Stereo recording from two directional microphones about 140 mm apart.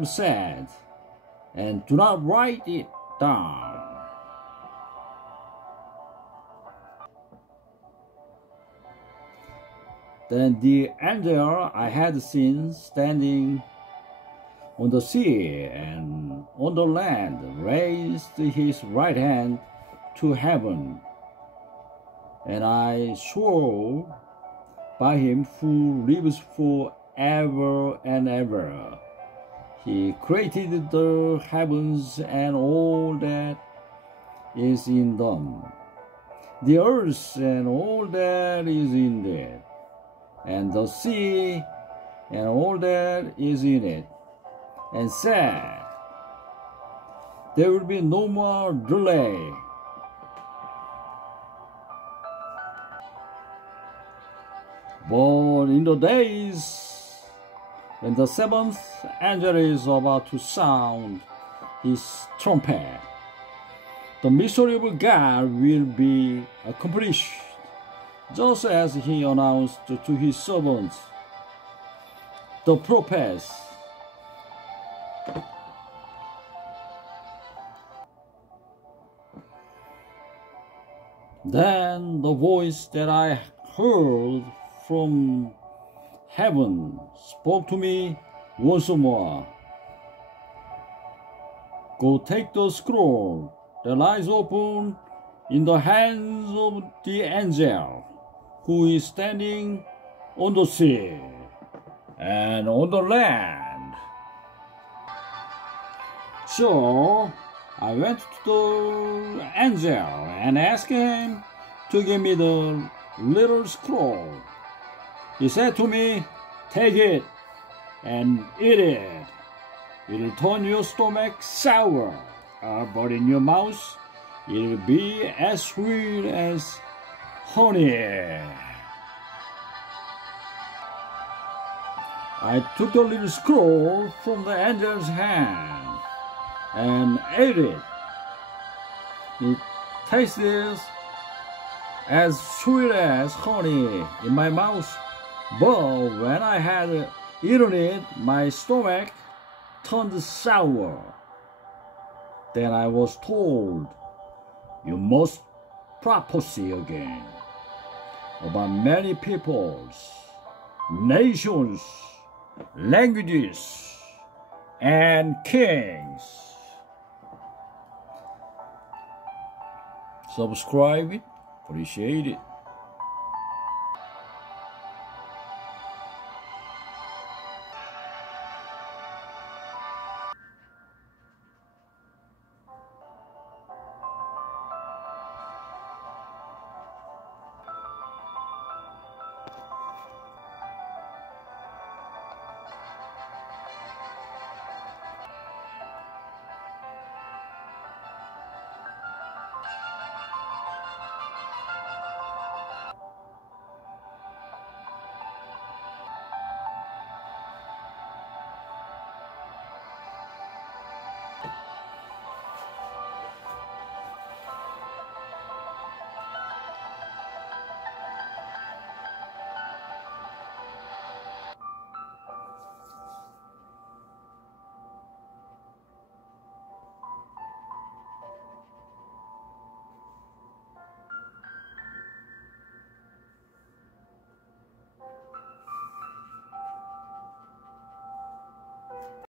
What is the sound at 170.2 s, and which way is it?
Speech, 55° right (ahead or behind).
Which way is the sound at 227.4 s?
30° right (ahead or behind).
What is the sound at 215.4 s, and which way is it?
Music, 30° right (ahead or behind).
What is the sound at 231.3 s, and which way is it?
Music, 30° right (ahead or behind).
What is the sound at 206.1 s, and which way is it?
Music, 30° right (ahead or behind).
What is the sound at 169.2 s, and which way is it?
Music, 30° right (ahead or behind).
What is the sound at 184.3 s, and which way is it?
Music, 30° right (ahead or behind).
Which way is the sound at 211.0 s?
35° right (ahead or behind).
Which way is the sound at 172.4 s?
30° right (ahead or behind).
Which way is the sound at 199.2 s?
30° right (ahead or behind).